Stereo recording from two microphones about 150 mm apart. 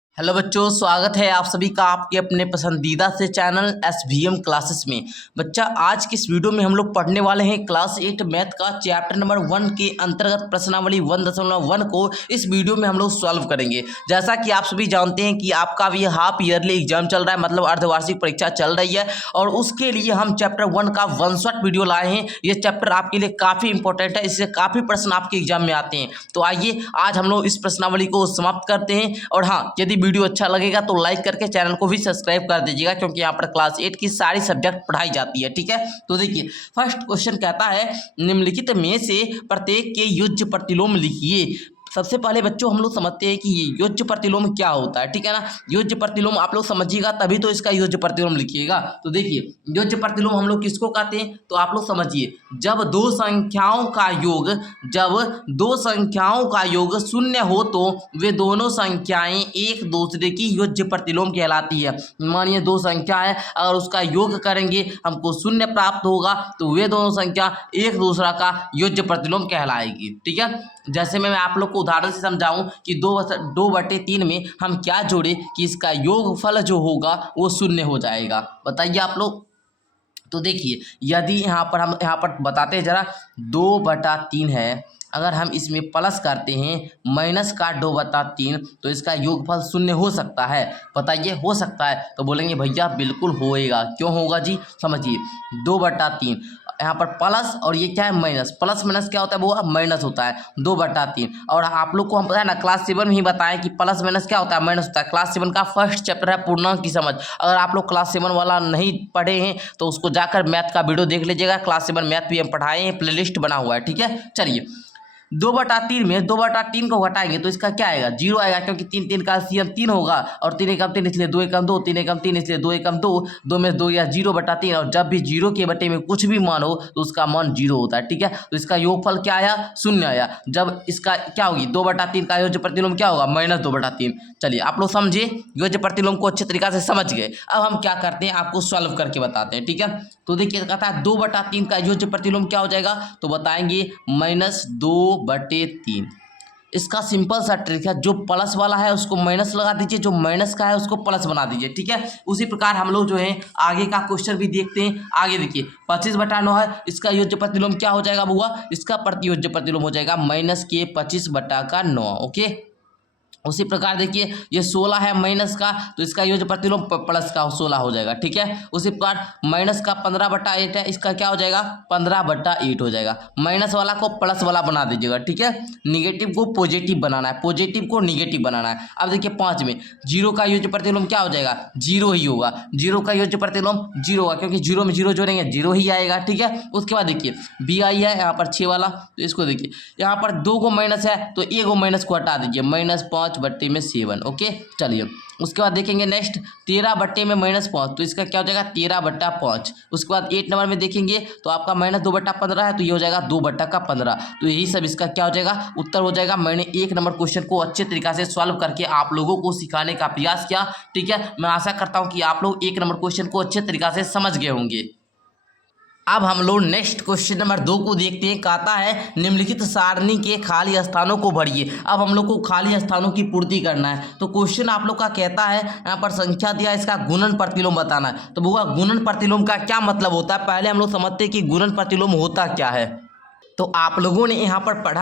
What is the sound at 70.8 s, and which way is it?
A man's voice, 5° right (ahead or behind).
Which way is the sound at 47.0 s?
20° left (ahead or behind).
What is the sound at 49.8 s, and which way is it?
A man's voice, 10° left (ahead or behind).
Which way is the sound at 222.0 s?
35° left (ahead or behind).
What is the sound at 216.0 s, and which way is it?
A man's voice, centre (ahead or behind).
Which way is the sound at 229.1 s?
15° left (ahead or behind).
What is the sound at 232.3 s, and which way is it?
A man's voice, 10° left (ahead or behind).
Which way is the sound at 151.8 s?
10° left (ahead or behind).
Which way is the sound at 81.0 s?
10° left (ahead or behind).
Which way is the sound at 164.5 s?
40° left (ahead or behind).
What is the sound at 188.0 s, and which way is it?
Speech, 35° left (ahead or behind).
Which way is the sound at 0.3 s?
Centre (ahead or behind).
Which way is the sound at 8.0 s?
30° left (ahead or behind).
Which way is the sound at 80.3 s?
5° right (ahead or behind).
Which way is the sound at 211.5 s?
Centre (ahead or behind).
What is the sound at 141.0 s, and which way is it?
A man's voice, 40° left (ahead or behind).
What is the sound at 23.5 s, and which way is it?
A man's voice, 5° right (ahead or behind).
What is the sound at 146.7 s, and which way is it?
Speech, 25° left (ahead or behind).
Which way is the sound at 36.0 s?
20° left (ahead or behind).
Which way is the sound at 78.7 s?
10° left (ahead or behind).